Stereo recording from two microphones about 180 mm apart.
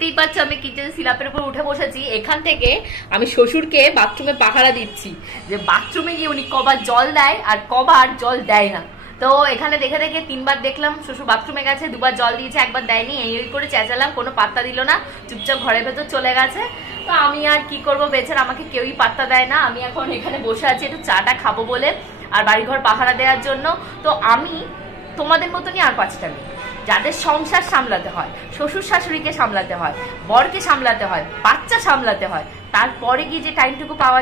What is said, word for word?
দেখতেই পাচ্ছ আমি কিচেন স্ল্যাপের উপর উঠে বসেছি। এখান থেকে আমি শ্বশুরকে বাথরুমে পাহারা দিচ্ছি যে বাথরুমে গিয়ে উনি কবার জল দেয় আর কবার জল দেয় না। তো এখানে দেখে দেখে তিনবার দেখলাম শ্বশুর বাথরুমে গেছে, দুবার জল দিয়েছে, একবার দেয়নি। এই করে চেঁচালাম, কোনো পাত্তা দিল না, চুপচাপ ঘরের ভেতর চলে গেছে। তো আমি আর কি করবো, বেচারা আমাকে কেউই পাত্তা দেয় না। আমি এখন এখানে বসে আছি একটু চাটা খাবো বলে আর বাড়িঘর পাহারা দেওয়ার জন্য। তো আমি তোমাদের মতনই আর পাঁচটা মেয়ে যাদের সংসার সামলাতে হয়, শ্বশুর শাশুড়িকে সামলাতে হয়, বরকে সামলাতে হয়, বাচ্চা সামলাতে হয়, তারপরে গিয়ে যে টাইমটুকু পাওয়া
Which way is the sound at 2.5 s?
55° left (ahead or behind).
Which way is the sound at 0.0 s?
5° left (ahead or behind).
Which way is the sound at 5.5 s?
15° left (ahead or behind).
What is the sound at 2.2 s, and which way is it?
A woman's voice, 30° left (ahead or behind).